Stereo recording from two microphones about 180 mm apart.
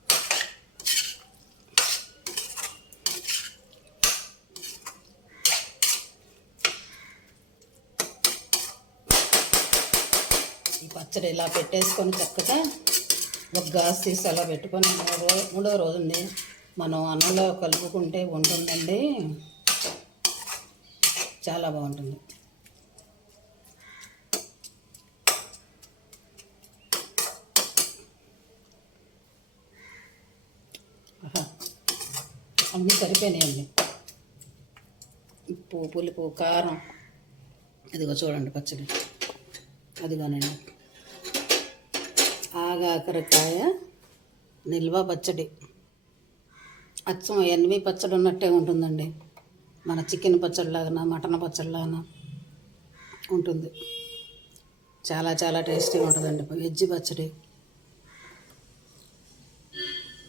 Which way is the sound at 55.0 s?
20° right (ahead or behind).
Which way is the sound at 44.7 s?
20° right (ahead or behind).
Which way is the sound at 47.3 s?
25° right (ahead or behind).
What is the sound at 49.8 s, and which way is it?
Speech, 20° right (ahead or behind).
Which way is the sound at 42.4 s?
30° right (ahead or behind).